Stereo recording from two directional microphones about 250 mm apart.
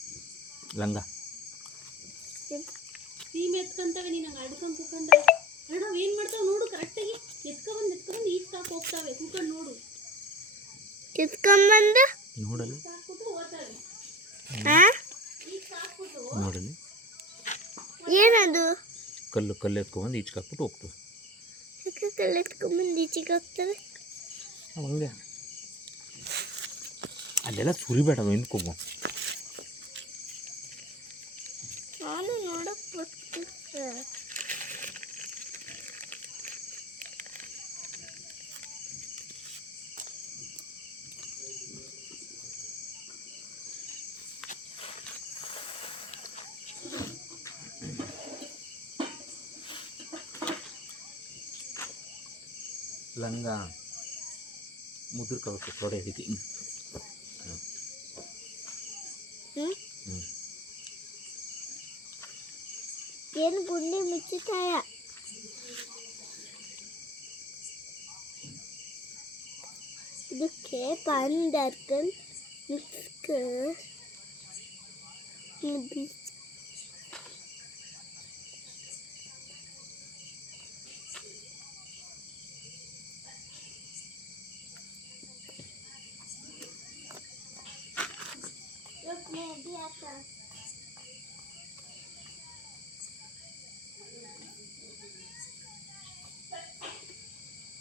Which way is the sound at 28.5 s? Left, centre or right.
Right.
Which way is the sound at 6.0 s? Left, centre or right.
Right.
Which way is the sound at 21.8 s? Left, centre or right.
Right.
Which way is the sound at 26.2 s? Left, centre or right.
Right.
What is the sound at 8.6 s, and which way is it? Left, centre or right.
Speech, right.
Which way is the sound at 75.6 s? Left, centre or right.
Centre.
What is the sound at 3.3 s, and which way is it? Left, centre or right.
Speech, right.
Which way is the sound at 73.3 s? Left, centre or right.
Centre.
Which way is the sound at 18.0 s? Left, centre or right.
Right.